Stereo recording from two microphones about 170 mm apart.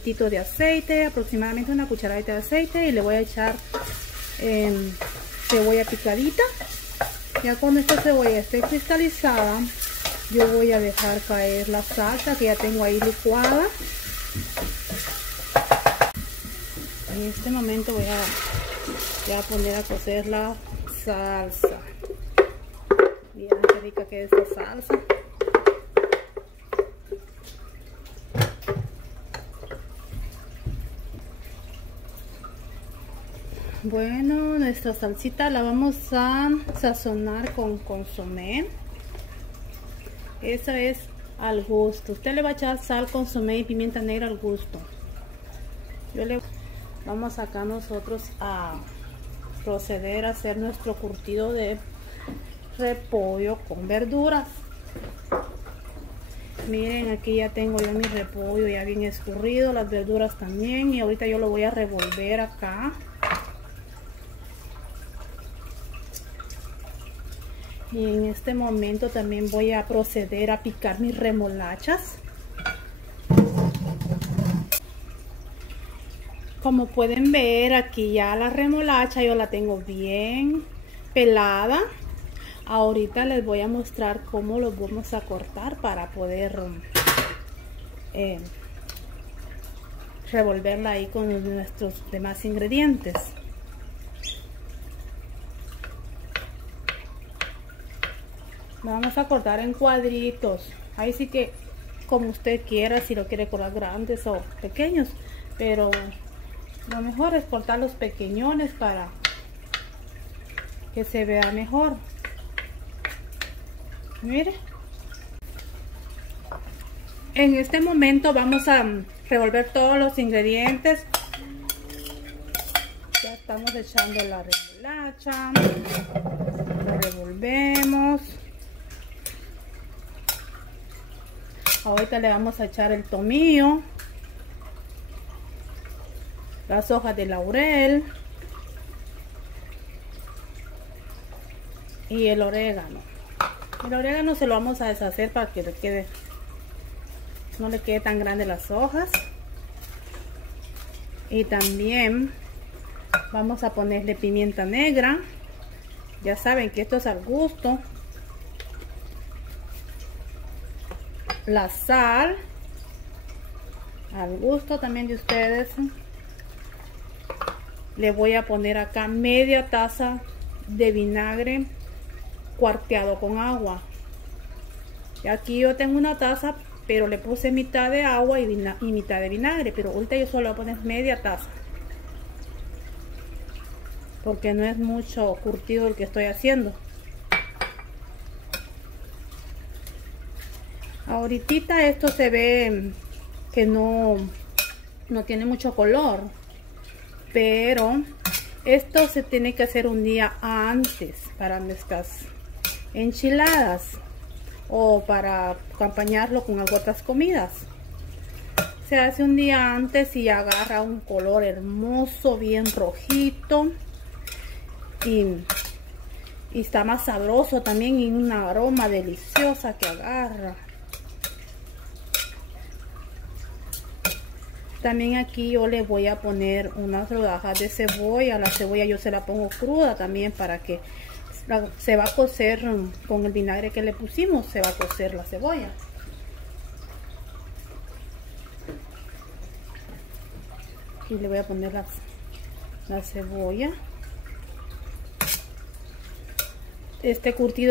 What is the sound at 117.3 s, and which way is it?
A woman's voice, 55° left (ahead or behind).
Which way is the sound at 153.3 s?
70° left (ahead or behind).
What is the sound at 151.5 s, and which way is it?
Speech, 65° left (ahead or behind).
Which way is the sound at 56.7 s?
70° left (ahead or behind).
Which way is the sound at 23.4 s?
65° left (ahead or behind).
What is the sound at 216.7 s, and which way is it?
Cutlery, 55° left (ahead or behind).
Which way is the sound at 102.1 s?
55° left (ahead or behind).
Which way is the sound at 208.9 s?
55° left (ahead or behind).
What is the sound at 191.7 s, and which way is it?
Speech, 60° left (ahead or behind).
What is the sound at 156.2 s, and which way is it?
Speech, 65° left (ahead or behind).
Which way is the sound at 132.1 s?
75° left (ahead or behind).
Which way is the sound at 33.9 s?
55° left (ahead or behind).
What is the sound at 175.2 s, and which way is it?
Speech, 55° left (ahead or behind).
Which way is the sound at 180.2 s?
50° left (ahead or behind).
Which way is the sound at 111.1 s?
70° left (ahead or behind).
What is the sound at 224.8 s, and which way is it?
Speech, 60° left (ahead or behind).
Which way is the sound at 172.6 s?
50° left (ahead or behind).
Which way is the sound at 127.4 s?
70° left (ahead or behind).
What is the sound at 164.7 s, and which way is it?
Dishes, 70° left (ahead or behind).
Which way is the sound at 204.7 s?
60° left (ahead or behind).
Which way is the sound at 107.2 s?
75° left (ahead or behind).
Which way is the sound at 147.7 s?
70° left (ahead or behind).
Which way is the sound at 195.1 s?
70° left (ahead or behind).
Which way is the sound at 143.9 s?
60° left (ahead or behind).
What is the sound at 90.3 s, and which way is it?
Speech, 65° left (ahead or behind).